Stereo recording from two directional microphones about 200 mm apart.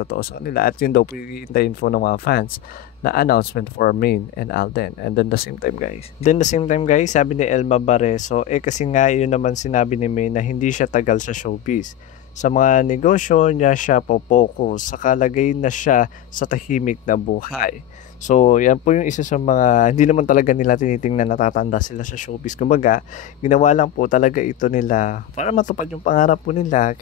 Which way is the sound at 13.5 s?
40° left (ahead or behind).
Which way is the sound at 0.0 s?
50° left (ahead or behind).